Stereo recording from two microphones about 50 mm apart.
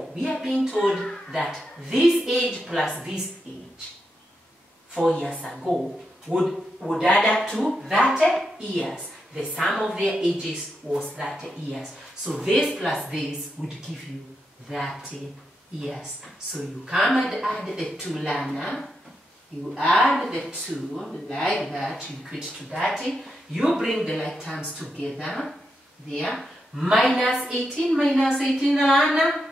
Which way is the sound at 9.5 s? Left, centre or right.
Centre.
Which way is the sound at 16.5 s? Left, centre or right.
Centre.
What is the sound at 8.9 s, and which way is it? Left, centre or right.
Speech, centre.